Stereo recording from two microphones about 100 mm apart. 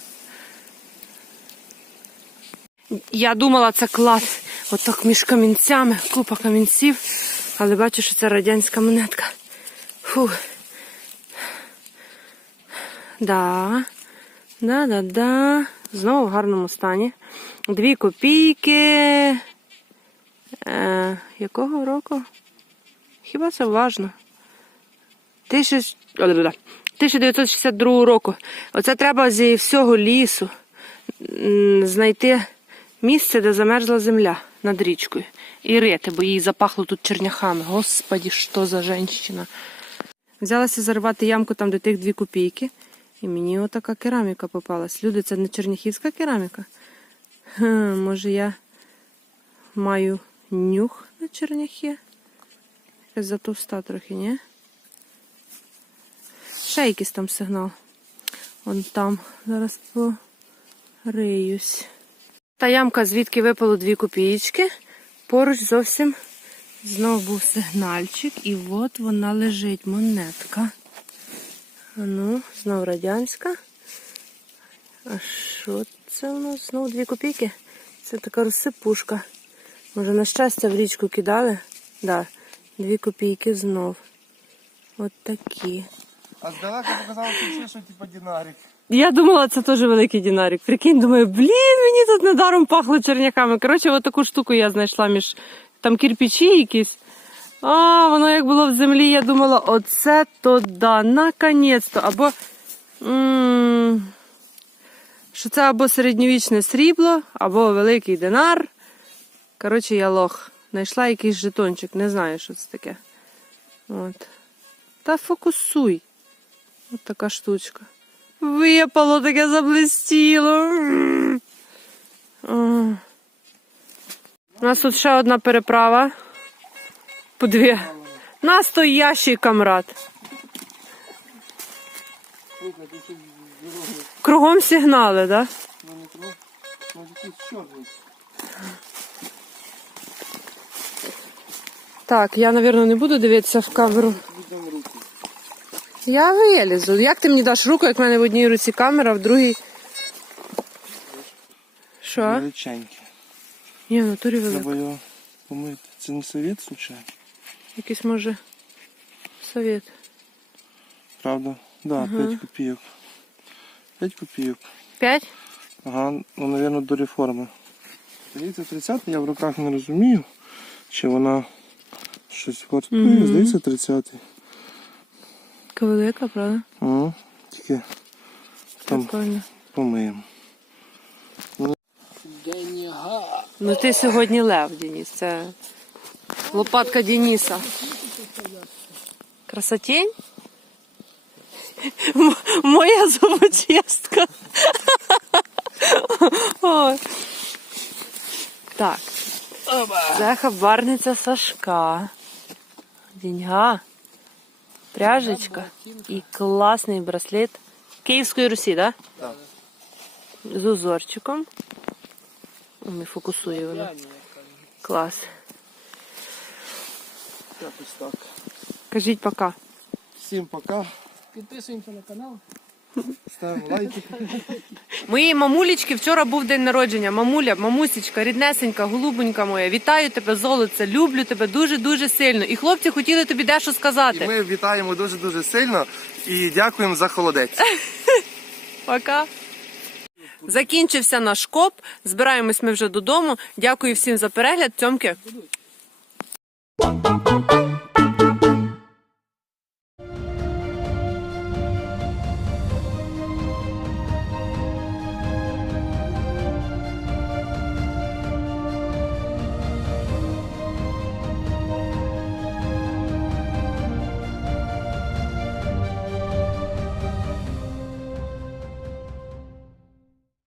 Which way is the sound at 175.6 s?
10° right (ahead or behind).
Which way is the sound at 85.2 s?
25° right (ahead or behind).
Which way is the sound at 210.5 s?
15° right (ahead or behind).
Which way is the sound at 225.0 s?
Centre (ahead or behind).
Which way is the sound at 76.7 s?
15° left (ahead or behind).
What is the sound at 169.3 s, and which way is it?
Speech, 10° right (ahead or behind).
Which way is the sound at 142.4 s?
60° right (ahead or behind).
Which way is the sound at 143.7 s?
45° right (ahead or behind).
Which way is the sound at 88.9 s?
15° right (ahead or behind).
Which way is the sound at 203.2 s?
25° right (ahead or behind).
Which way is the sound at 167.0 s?
25° left (ahead or behind).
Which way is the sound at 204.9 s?
15° right (ahead or behind).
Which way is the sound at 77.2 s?
20° right (ahead or behind).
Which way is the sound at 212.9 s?
15° right (ahead or behind).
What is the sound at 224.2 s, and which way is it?
Speech, 15° right (ahead or behind).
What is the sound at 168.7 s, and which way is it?
Speech, 25° right (ahead or behind).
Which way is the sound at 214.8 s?
15° right (ahead or behind).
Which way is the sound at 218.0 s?
45° left (ahead or behind).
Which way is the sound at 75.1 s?
15° right (ahead or behind).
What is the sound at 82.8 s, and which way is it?
Speech, 25° right (ahead or behind).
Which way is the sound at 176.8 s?
30° left (ahead or behind).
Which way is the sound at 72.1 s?
5° right (ahead or behind).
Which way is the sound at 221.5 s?
Centre (ahead or behind).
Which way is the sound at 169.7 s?
5° left (ahead or behind).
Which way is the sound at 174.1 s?
35° left (ahead or behind).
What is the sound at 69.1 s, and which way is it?
Speech, 10° left (ahead or behind).